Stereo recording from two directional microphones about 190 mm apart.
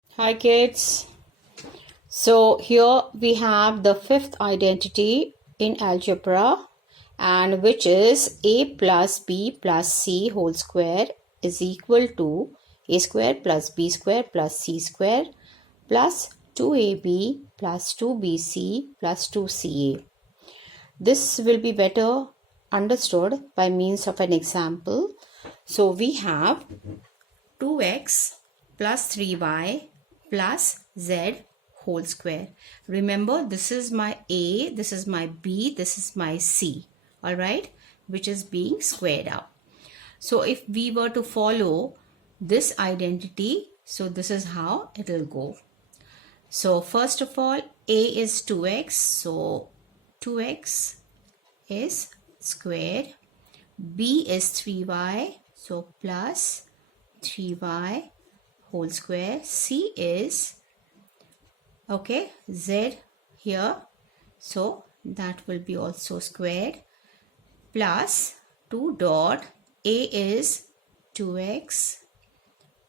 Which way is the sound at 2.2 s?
25° right (ahead or behind).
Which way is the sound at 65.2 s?
55° right (ahead or behind).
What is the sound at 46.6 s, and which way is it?
Speech, 55° right (ahead or behind).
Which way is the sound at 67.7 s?
55° right (ahead or behind).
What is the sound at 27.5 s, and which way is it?
A woman's voice, 55° right (ahead or behind).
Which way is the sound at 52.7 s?
55° right (ahead or behind).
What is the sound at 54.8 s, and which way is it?
Speech, 55° right (ahead or behind).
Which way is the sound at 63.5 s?
55° right (ahead or behind).